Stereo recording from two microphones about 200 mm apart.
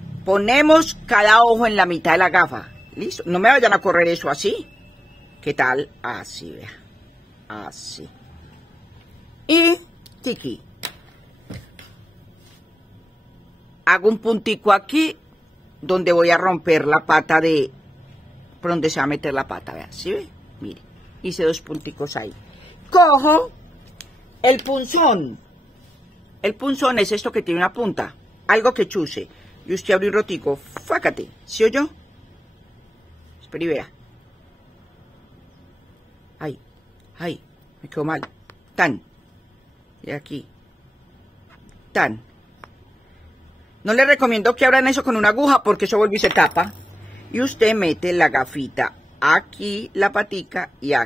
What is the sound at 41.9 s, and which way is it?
Speech, centre (ahead or behind).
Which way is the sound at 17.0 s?
Centre (ahead or behind).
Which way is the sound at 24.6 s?
35° left (ahead or behind).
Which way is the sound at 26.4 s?
Centre (ahead or behind).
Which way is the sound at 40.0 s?
Centre (ahead or behind).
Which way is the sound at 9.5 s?
15° left (ahead or behind).